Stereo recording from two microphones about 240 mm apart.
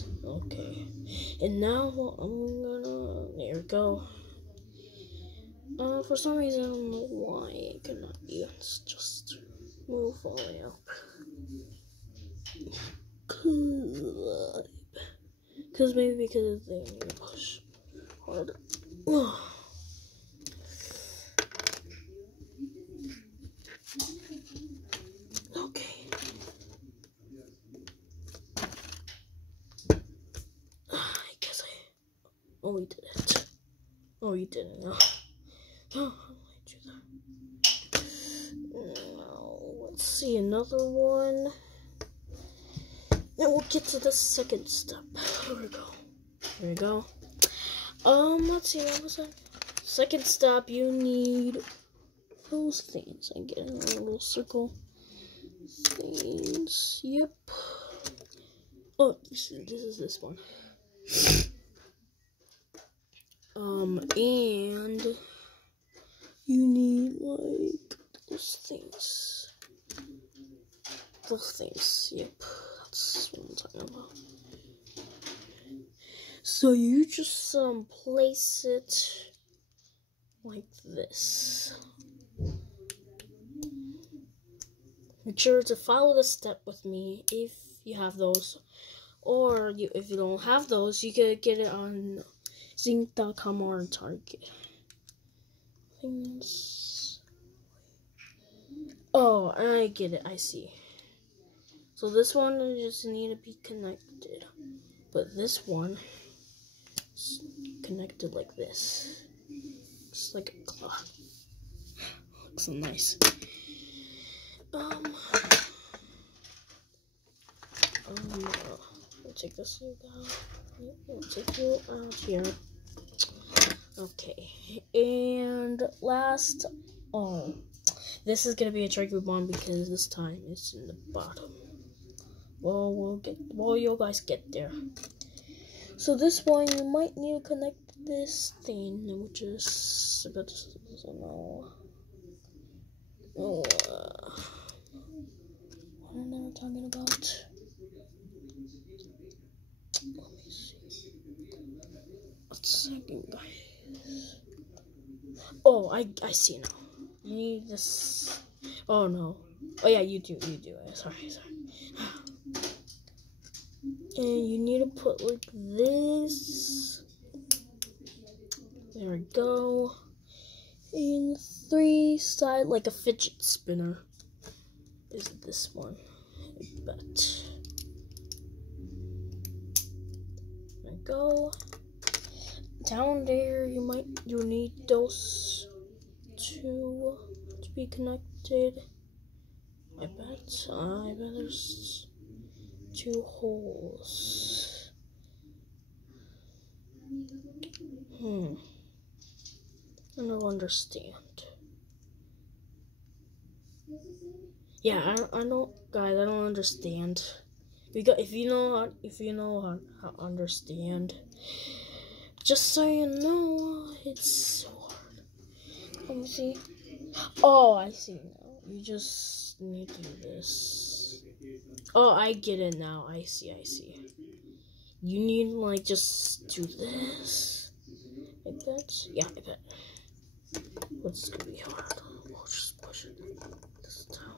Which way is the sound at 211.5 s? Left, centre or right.
Right.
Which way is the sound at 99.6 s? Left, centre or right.
Right.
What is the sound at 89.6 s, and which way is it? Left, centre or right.
Speech, right.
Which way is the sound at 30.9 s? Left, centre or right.
Right.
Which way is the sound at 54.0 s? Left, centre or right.
Right.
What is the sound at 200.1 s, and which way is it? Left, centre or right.
Speech, right.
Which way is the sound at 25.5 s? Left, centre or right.
Right.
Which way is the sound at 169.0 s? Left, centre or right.
Right.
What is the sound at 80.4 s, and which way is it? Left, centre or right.
Speech, right.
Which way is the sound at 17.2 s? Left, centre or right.
Right.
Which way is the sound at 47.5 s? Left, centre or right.
Right.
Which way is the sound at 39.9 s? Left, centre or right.
Right.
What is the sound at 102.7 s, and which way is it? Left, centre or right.
Speech, right.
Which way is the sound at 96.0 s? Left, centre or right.
Right.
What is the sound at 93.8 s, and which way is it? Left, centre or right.
Speech, right.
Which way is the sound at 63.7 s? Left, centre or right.
Right.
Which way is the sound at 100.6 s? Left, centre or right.
Right.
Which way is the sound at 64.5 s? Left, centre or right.
Right.